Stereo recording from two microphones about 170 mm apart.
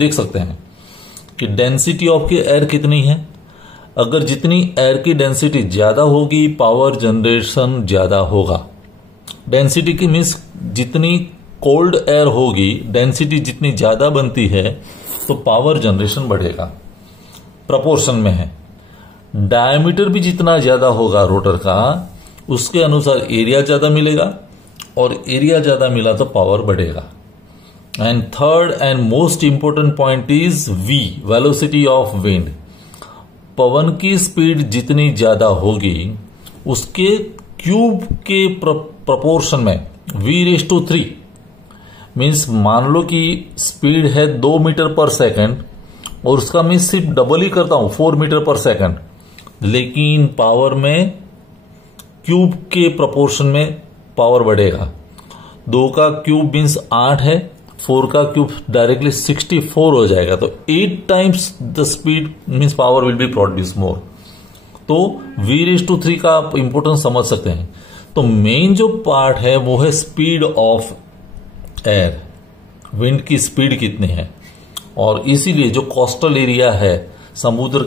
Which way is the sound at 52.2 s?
35° left (ahead or behind).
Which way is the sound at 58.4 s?
30° left (ahead or behind).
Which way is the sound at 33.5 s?
30° left (ahead or behind).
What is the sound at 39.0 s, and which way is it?
Speech, 35° left (ahead or behind).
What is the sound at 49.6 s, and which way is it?
Speech, 40° left (ahead or behind).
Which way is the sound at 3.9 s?
30° left (ahead or behind).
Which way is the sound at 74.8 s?
30° left (ahead or behind).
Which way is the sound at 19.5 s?
30° left (ahead or behind).